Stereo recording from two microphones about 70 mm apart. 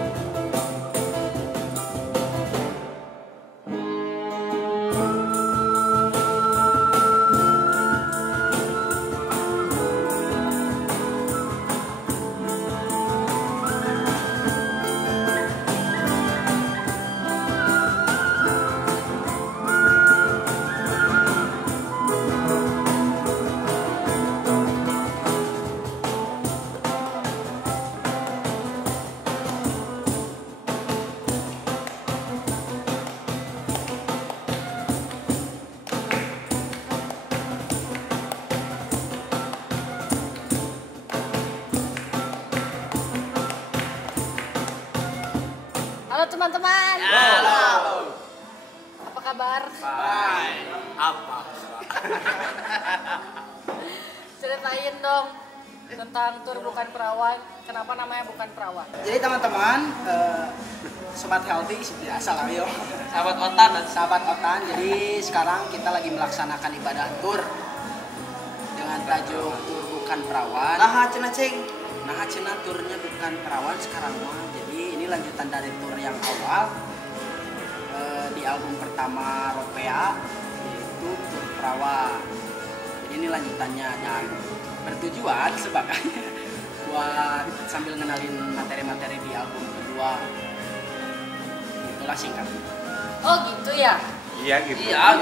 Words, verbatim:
Halo teman-teman. Halo. Apa kabar? Baik. Apa? Ceritain dong tentang tur Bukan Perawan. Kenapa namanya Bukan Perawan? Jadi teman-teman, uh, sobat healthy biasa lah yo. Sahabat Otan, sahabat Otan. Jadi sekarang kita lagi melaksanakan ibadah tur dengan tajuk tur Bukan Perawan. Nah, cenah ceng. Nah, cenah turnya Bukan Perawan sekarang mah. Ini lanjutan dari tur yang awal e, di album pertama Ropea, yaitu Tur Perawan. Jadi ini lanjutannya dan bertujuan sebagai buat sambil ngenalin materi-materi di album kedua. Itulah singkatnya. Oh gitu ya? Iya gitu. Iya.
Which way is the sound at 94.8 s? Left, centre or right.
Centre.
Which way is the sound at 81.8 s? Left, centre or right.
Centre.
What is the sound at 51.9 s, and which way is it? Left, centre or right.
Speech, centre.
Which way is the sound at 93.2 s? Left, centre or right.
Left.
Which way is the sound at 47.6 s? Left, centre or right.
Centre.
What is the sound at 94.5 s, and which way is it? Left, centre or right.
Speech, centre.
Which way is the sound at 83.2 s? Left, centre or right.
Centre.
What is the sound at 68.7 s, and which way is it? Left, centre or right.
Music, centre.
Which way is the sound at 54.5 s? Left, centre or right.
Left.